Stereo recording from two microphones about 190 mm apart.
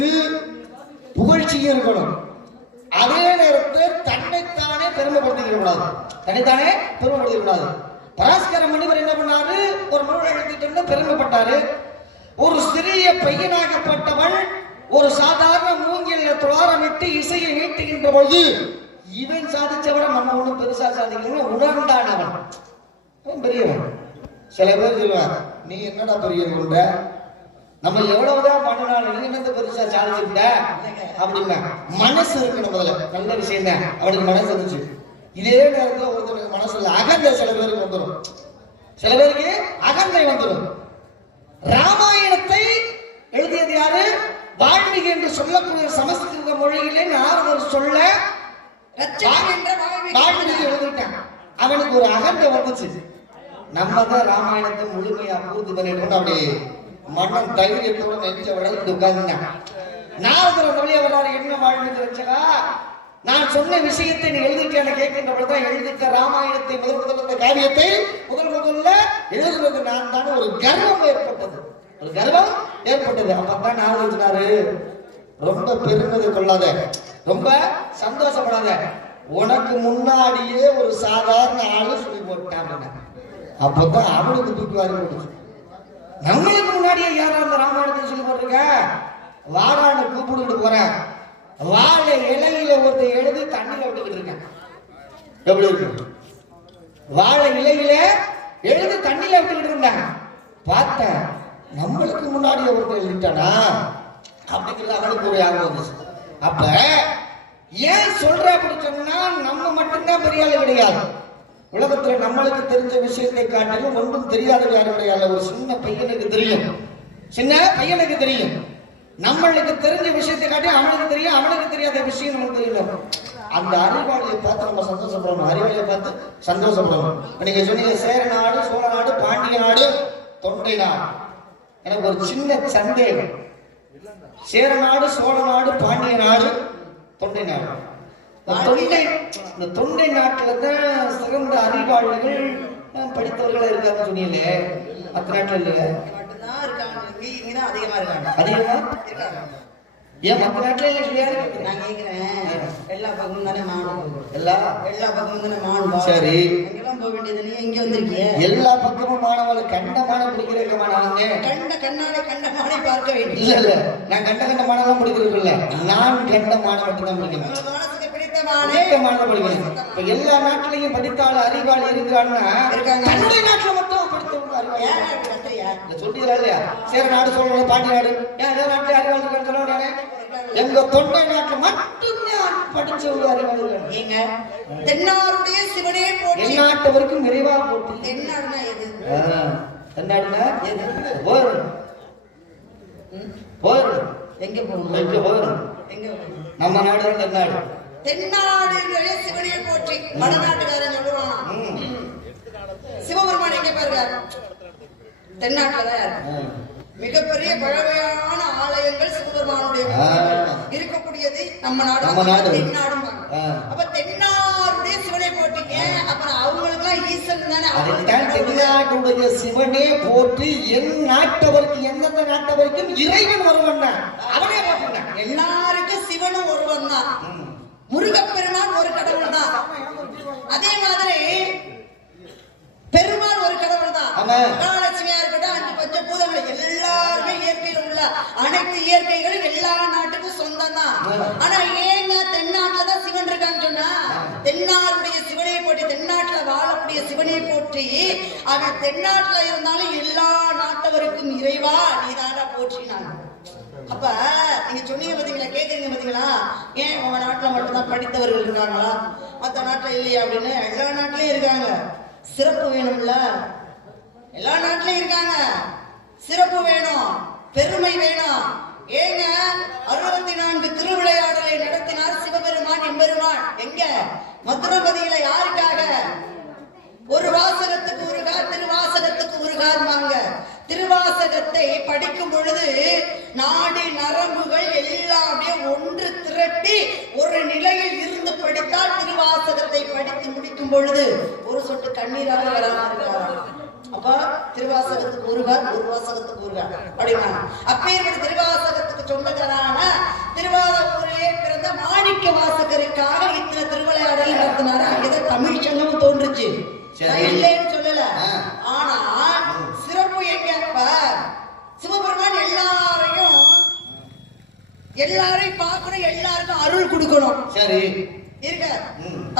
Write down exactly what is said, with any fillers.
புகழ்ச்சியும் இருக்கணும். அதே நேரத்தில் தன்னைத்தானே பெருமைப்படுத்திக்க கூடாது. தன்னைத்தானே பெருமைப்படுத்திக்க கூடாது. பராஸ்கர முனிவர் என்ன பண்ணாரு? ஒரு நூல் எழுதிட்டு பெருமைப்பட்டாரு. ஒரு சிறிய பையனாகப்பட்டவன் ஒரு சாதாரண மூங்கில துவாரமிட்டு இசையை மீட்டுகின்ற பொழுது இவன் சாதிச்சவரை நம்ம ஒண்ணு பெருசா சாதிக்கலன்னு உணர்ந்தானவன் பெரியவன். சில பேர் சொல்லுவாங்க, நீ என்னடா பெரியவன்ற, நம்ம எவ்வளவுதான் பண்ணினாலும் நீ என்னத்தை பெருசா சாதிச்சுட்ட அப்படின்னா மனசு இருக்கணும். முதல்ல நல்ல விஷயம் தான், அவனுக்கு மனசு இருந்துச்சு. இதே நேரத்தில் ஒருத்தருக்கு மனசுல அகந்தை சில பேருக்கு வந்துடும். சில பேருக்கு அகந்தை வந்துடும். ராமாயணத்தை எழுதியது யாரு? வால்மீகி என்று சொல்லக்கூடிய சமஸ்கிருத மொழியிலே நாரதர் சொல்ல வால்மீகி எழுதிட்டாங்க. அவனுக்கு ஒரு அகந்தை வந்துச்சு. நம்ம தான் ராமாயணத்தை முழுமையா பூர்த்தி பண்ணிட்டு அப்படி மனம் தைரியத்தோட நெஞ்ச வளர்த்து உட்கார்ந்தாங்க. நாரதர் அந்த வழியா வர்றாரு. என்ன வால்மீகி வச்சா, நான் சொன்ன விஷயத்தை நீ எழுதிட்டு கேட்கின்ற பொழுதுதான் எழுதிட்ட ராமாயணத்தை முதல் முதல்ல காவியத்தை முதல் முதல்ல எழுதுறது நான் தானே ஒரு கர்வம் ஏற்பட்டது. ஒரு கர்வம் ஏற்பட்டது. அப்பதான் நான் எழுதினாரு, ரொம்ப பெருமதி கொள்ளாத, ரொம்ப சந்தோஷப்படாத, உனக்கு முன்னாடியே ஒரு சாதாரண ஆளு சொல்லி போட்டாங்க. அப்பதான் அவனுக்கு தூக்கி வாரி போட்டுச்சு. நம்மளுக்கு முன்னாடியே யாரா அந்த ராமாயணத்தை சொல்லி போட்டிருக்க, வாடான்னு கூப்பிட்டு போறேன். வாழை இலையில ஒருத்தர் எழுதி தண்ணியில விட்டுக்கிட்டு இருக்கேன். எப்படி இருக்கு? வாழை இலையில எழுதி தண்ணியில விட்டுக்கிட்டு இருந்தேன். பார்த்தேன் நம்மளுக்கு முன்னாடி ஒருத்தர் எழுதிட்டானா அப்படிங்கிறது அவனுக்கு ஒரு ஆர்வம் வந்துச்சு. அப்ப ஏன் சொல்ற அப்படி சொன்னா, நம்ம மட்டும்தான் பெரிய ஆளு கிடையாது. உலகத்துல நம்மளுக்கு தெரிஞ்ச விஷயத்தை காட்டிலும் ஒன்றும் தெரியாத யாரும் கிடையாது. ஒரு சின்ன பையனுக்கு தெரியும், சின்ன பையனுக்கு தெரியும். நம்மளுக்கு தெரிஞ்ச விஷயத்தை காட்டி அவனுக்கு தெரியும், அவனுக்கு தெரியாத விஷயம் நமக்கு தெரியல. அந்த அறிவாளியை பார்த்து நம்ம சந்தோஷப்படணும். அறிவாளியை பார்த்து சந்தோஷப்படணும். நீங்க சொன்னீங்க சேர நாடு, சோழ நாடு, பாண்டிய நாடு, தொண்டை நாடு. எனக்கு ஒரு சின்ன சந்தேகம். சேர நாடு, சோழ நாடு, பாண்டிய நாடு, தொண்டை நாடு. தொண்டை இந்த தொண்டை நாட்டுல தான் சிறந்த அறிவாளிகள் படித்தவர்கள் இருக்காங்க சொன்னீங்களே, மற்ற நாட்டுல இல்லையா? அதிகமா இருக்காங்க. அதிகமா ஏன் மற்ற நாட்டுல இல்லையா? நான் கேட்கிறேன், எல்லா பக்கமும் தானே மாணவன், எல்லா எல்லா பக்கமும் தானே மாணவன். சரி, எங்கெல்லாம் போக வேண்டியது நீ எங்க வந்திருக்கீங்க? எல்லா பக்கமும் மாணவர்கள் கண்டமான பிடிக்கிற மாணவங்க. கண்ட கண்ணாலே கண்டமானை பார்க்க வேண்டிய இல்ல இல்ல, நான் கண்ட கண்ட மாணவெல்லாம் பிடிக்கிறது இல்ல, நான் கண்ட மாணவன் மட்டும் தான் பிடிக்கிறேன். இப்ப எல்லா நாட்டிலையும் படித்தால அறிவாளி இருக்கான்னா நம்முடைய நாட்டுல மட்டும் படித்தவங்க சொல்லிடுறா இல்லையா? சேர நாடு சொல்லணும், பாண்டி நாடு, ஏன் எல்லா நாட்டிலும் அறிவாளி இருக்கான்னு சொல்லுவாங்க. எங்க தொண்டை நாட்டுல மட்டும்தான் படிச்சவங்க அறிவாளிகள். நீங்க தென்னாருடைய சிவனே போற்றி, எந்நாட்டவருக்கும் நிறைவா போற்றி. தென்னாடுனா எது? தென்னாடுனா எது? போயிடும் போயிடும் எங்க போகணும்? எங்க போயிடும்? எங்க நம்ம நாடு தென்னாடு. தென்னாடு சிவனையை போற்றி. வடநாட்டுக்காரன் சொல்லுவான் சிவபெருமான் எங்க போயிருக்காரு? தென்னாட்டுலதான். மிகப்பெரிய பழமையான ஆலயங்கள் சிவபெருமானுடைய இருக்கக்கூடியது நம்ம நாடு தென்னாடும். அப்ப தென்னாருடைய சிவனை போட்டிங்க. அப்புறம் அவங்களுக்கு எல்லாம் ஈசன் தானே. தென்னாட்டுடைய சிவனே போற்றி என் நாட்டவருக்கு எந்தெந்த நாட்டவருக்கும் இறைவன் ஒருவன் தான். அவனே போட்டுங்க. எல்லாருக்கும் சிவனும் ஒருவன் தான். முருகப்பெருமான் ஒரு கடவுள் தான். அதே மாதிரி பெருமாள் ஒரு கடவுள் தான். மகாலட்சுமியா இருக்கட்டும், அஞ்சு பஞ்ச பூதங்கள் எல்லாருமே இயற்கையில் உள்ள அனைத்து இயற்கைகளும் எல்லா நாட்டுக்கும் சொந்தம் தான். ஆனா ஏங்க தென்னாட்டுலதான் சிவன் இருக்கான்னு சொன்னா, தென்னாருடைய சிவனை போற்றி, தென்னாட்டுல வாழக்கூடிய சிவனை போற்றி, அவன் தென்னாட்டுல இருந்தாலும் எல்லா நாட்டவருக்கும் இறைவா நீதான போற்றினான். அப்ப நீங்க சொன்னீங்க பாத்தீங்களா, கேக்குறீங்க பாத்தீங்களா, ஏன் உங்க நாட்டுல மட்டும்தான் படித்தவர்கள் இருக்காங்களா, மத்த நாட்டுல இல்லையா அப்படின்னு? எல்லா நாட்டிலயும் இருக்காங்க. சிறப்பு வேணும்ல, எல்லா நாட்டிலயும் இருக்காங்க. சிறப்பு வேணும், பெருமை வேணும். ஏங்க அறுபத்தி நான்கு திருவிளையாடலை நடத்தினார் சிவபெருமான் எம்பெருமான். எங்க? மதுரபதியில. யாருக்காக? ஒரு வாசகத்துக்கு ஒரு கார், திருவாசகத்துக்கு ஒரு கார்மாங்க. திருவாசகத்தை படிக்கும் பொழுது நாடி நரம்புகள் எல்லாமே ஒன்று திரட்டி ஒரு நிலையில் இருந்து படித்தால் திருவாசகத்தை படித்து முடிக்கும் பொழுது ஒரு சொட்டு கண்ணீராக வராமல். அப்ப திருவாசகத்துக்கு ஒருவர், ஒரு வாசகத்துக்கு ஒருவர் அப்படின்னா அப்பேற்பட்ட திருவாசகத்துக்கு சொந்தக்காரான திருவாரூரிலே பிறந்த மாணிக்க வாசகருக்காக இத்தனை திருவிளையாடல் நடத்தினாரு. அங்கே தமிழ் சங்கமும் தோன்றுச்சு, இல்லைன்னு சொல்லல. ஆனா சிறப்பு எங்க? சிவபெருமான் எல்லாரையும் எல்லாரையும் பார்க்கணும், எல்லாருக்கும் அருள் கொடுக்கணும். சரி இருக்க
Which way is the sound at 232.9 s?
60° right (ahead or behind).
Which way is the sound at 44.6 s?
60° right (ahead or behind).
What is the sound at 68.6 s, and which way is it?
Speech, 60° right (ahead or behind).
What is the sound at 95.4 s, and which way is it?
A woman's voice, 60° right (ahead or behind).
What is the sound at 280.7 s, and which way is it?
Speech, 60° right (ahead or behind).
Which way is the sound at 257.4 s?
60° right (ahead or behind).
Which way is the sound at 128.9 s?
60° right (ahead or behind).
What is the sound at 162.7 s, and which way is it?
A man's voice, 60° right (ahead or behind).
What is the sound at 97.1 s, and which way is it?
A woman's voice, 60° right (ahead or behind).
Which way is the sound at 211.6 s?
60° right (ahead or behind).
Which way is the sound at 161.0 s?
60° right (ahead or behind).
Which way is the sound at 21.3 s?
60° right (ahead or behind).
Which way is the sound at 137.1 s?
60° right (ahead or behind).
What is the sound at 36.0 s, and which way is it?
A man's voice, 60° right (ahead or behind).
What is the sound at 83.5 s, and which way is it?
A man's voice, 60° right (ahead or behind).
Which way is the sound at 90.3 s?
60° right (ahead or behind).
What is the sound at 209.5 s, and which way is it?
Speech, 60° right (ahead or behind).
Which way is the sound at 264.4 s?
60° right (ahead or behind).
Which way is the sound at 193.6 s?
60° right (ahead or behind).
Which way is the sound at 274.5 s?
60° right (ahead or behind).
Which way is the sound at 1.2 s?
60° right (ahead or behind).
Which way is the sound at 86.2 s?
60° right (ahead or behind).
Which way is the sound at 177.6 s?
60° right (ahead or behind).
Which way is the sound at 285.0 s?
60° right (ahead or behind).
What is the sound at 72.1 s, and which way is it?
A man's voice, 60° right (ahead or behind).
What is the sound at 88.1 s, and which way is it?
A man's voice, 60° right (ahead or behind).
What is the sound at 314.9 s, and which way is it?
A woman's voice, 60° right (ahead or behind).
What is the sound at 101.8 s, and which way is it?
A woman's voice, 60° right (ahead or behind).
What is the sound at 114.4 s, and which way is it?
A man's voice, 60° right (ahead or behind).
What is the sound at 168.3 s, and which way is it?
Speech, 60° right (ahead or behind).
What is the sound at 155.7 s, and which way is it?
A man's voice, 60° right (ahead or behind).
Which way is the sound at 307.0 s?
60° right (ahead or behind).